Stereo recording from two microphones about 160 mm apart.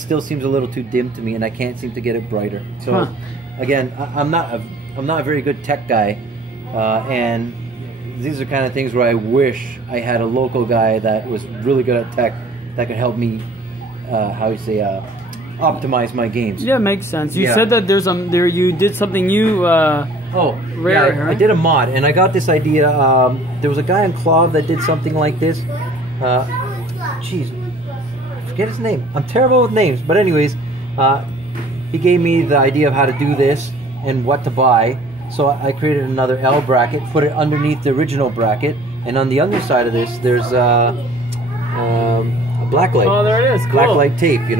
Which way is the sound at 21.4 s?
60° right (ahead or behind).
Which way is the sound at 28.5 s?
35° right (ahead or behind).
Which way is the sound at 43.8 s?
60° right (ahead or behind).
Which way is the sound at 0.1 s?
55° right (ahead or behind).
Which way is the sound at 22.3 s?
50° right (ahead or behind).